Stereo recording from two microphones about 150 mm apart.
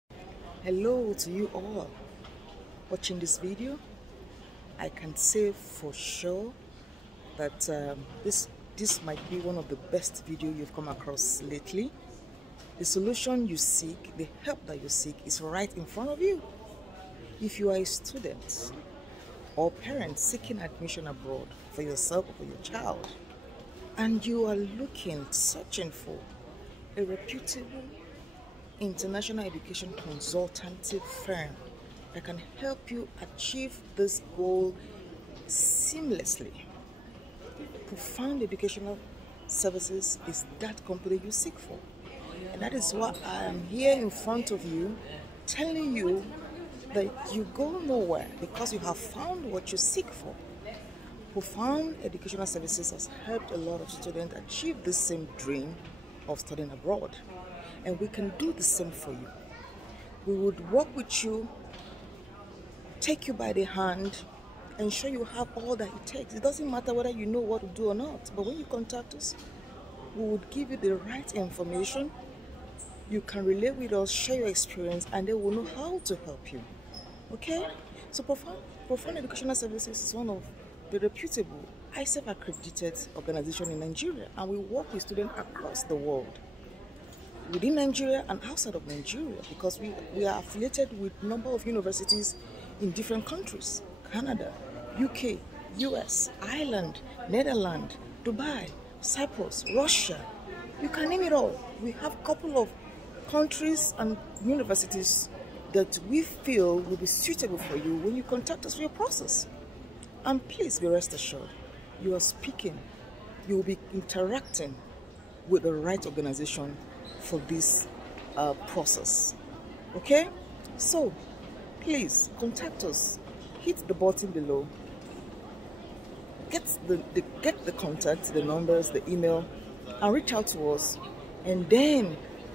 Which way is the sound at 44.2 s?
10° left (ahead or behind).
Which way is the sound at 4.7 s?
Centre (ahead or behind).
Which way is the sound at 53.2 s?
5° left (ahead or behind).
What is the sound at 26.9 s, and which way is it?
Speech, centre (ahead or behind).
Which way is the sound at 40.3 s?
5° left (ahead or behind).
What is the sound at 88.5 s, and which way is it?
A woman's voice, 5° left (ahead or behind).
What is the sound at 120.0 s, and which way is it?
A woman's voice, 5° left (ahead or behind).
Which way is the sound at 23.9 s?
5° left (ahead or behind).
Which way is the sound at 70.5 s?
5° left (ahead or behind).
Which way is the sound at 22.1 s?
Centre (ahead or behind).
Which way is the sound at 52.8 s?
25° left (ahead or behind).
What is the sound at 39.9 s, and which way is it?
A woman's voice, 25° left (ahead or behind).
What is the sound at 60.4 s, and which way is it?
Speech, 10° left (ahead or behind).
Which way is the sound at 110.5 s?
5° left (ahead or behind).